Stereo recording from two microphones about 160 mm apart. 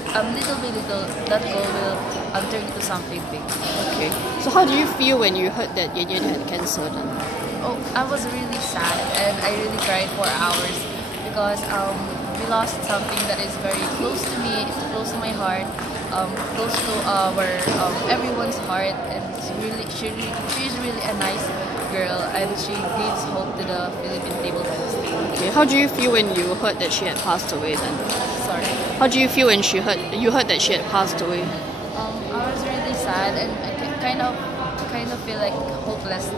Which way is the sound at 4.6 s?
15° left (ahead or behind).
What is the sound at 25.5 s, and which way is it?
Speech, 10° left (ahead or behind).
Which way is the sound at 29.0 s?
5° left (ahead or behind).